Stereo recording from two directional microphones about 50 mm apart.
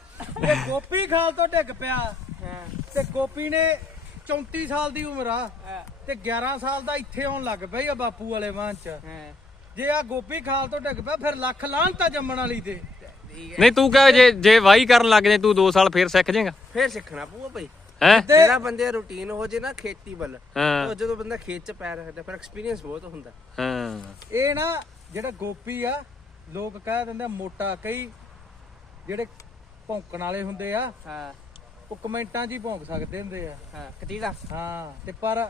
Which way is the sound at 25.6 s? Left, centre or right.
Right.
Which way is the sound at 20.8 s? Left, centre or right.
Centre.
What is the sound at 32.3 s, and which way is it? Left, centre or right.
A man's voice, right.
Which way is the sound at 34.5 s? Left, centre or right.
Right.